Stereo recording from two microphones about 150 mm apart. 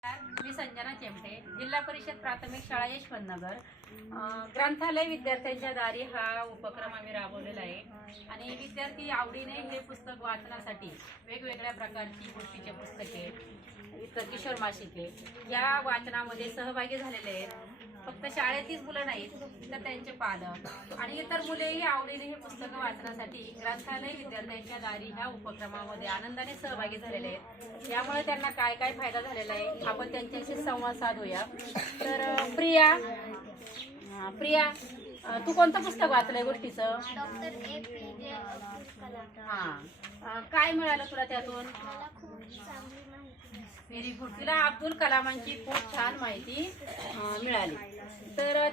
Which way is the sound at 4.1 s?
25° left (ahead or behind).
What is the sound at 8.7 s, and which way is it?
A woman's voice, centre (ahead or behind).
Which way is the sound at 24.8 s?
25° left (ahead or behind).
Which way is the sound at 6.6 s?
5° right (ahead or behind).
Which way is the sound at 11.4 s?
30° left (ahead or behind).